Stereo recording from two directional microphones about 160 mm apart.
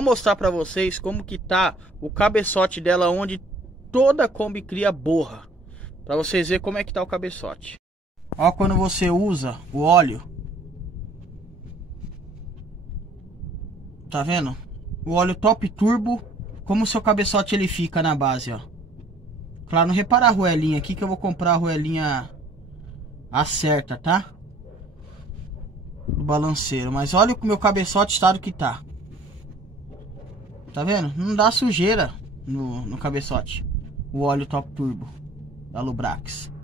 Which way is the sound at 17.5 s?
35° left (ahead or behind).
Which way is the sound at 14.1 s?
5° right (ahead or behind).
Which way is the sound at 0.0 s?
5° left (ahead or behind).